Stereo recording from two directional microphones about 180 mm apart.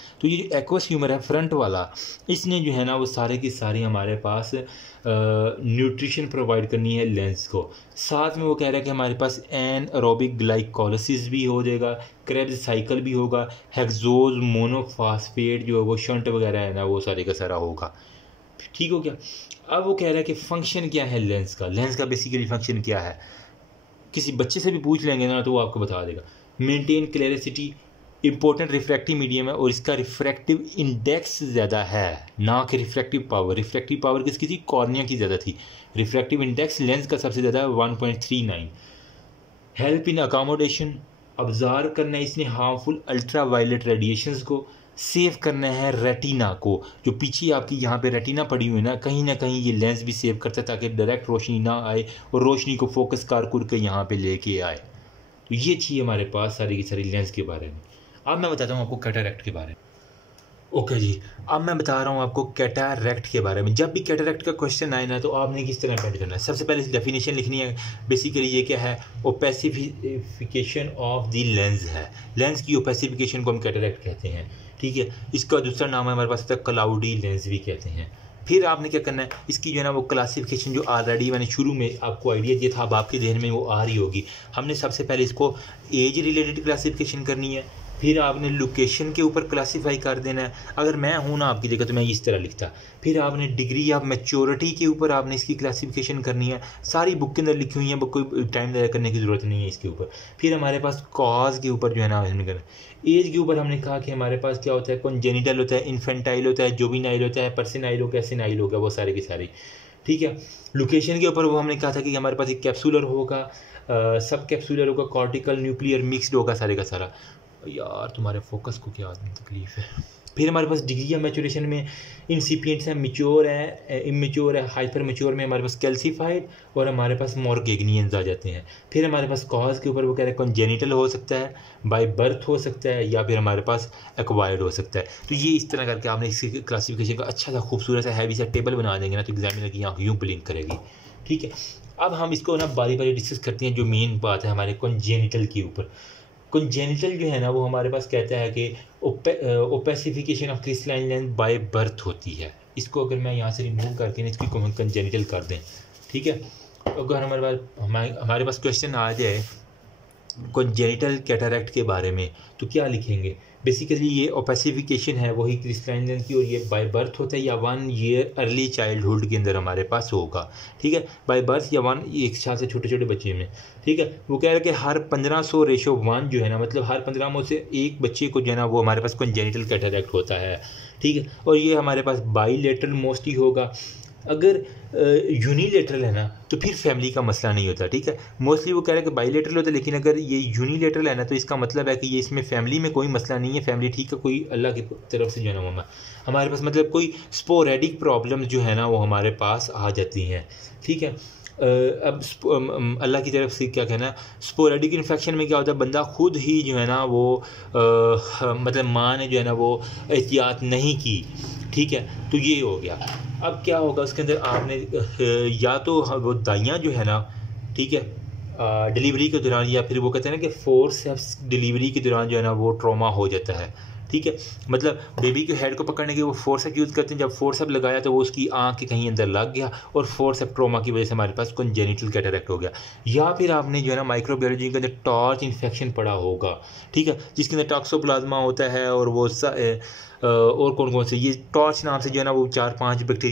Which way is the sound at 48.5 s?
35° left (ahead or behind).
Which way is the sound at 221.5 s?
30° left (ahead or behind).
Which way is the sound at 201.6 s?
45° left (ahead or behind).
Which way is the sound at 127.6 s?
25° left (ahead or behind).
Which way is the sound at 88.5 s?
25° left (ahead or behind).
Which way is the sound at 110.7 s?
50° left (ahead or behind).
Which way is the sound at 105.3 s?
30° left (ahead or behind).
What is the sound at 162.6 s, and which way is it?
Speech, 45° left (ahead or behind).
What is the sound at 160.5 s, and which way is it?
Speech, 25° left (ahead or behind).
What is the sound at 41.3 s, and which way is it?
Speech, 45° left (ahead or behind).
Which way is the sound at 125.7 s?
30° left (ahead or behind).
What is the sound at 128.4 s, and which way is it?
Speech, 45° left (ahead or behind).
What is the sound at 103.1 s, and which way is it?
Speech, 40° left (ahead or behind).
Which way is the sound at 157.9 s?
40° left (ahead or behind).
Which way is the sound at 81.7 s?
45° left (ahead or behind).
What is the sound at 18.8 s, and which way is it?
Speech, 40° left (ahead or behind).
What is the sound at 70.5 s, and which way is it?
Speech, 45° left (ahead or behind).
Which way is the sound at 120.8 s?
50° left (ahead or behind).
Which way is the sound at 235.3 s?
40° left (ahead or behind).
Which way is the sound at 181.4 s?
25° left (ahead or behind).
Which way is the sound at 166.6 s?
50° left (ahead or behind).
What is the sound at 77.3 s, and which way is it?
Speech, 40° left (ahead or behind).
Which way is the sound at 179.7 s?
30° left (ahead or behind).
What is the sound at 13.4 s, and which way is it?
Speech, 35° left (ahead or behind).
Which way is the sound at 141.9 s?
35° left (ahead or behind).